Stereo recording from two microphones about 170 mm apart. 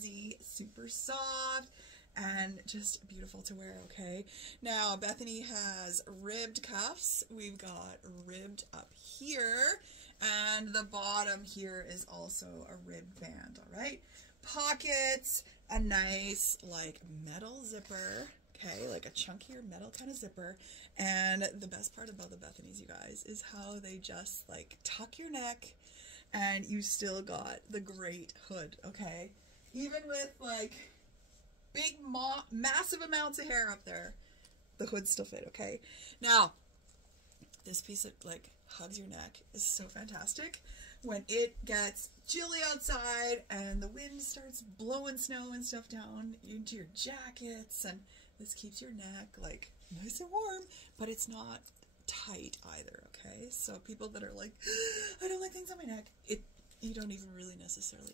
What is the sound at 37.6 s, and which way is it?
Speech, 40° right (ahead or behind).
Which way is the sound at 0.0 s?
25° right (ahead or behind).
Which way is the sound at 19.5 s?
45° right (ahead or behind).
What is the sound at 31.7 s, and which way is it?
A woman's voice, 25° right (ahead or behind).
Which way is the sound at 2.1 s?
25° right (ahead or behind).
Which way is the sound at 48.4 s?
30° right (ahead or behind).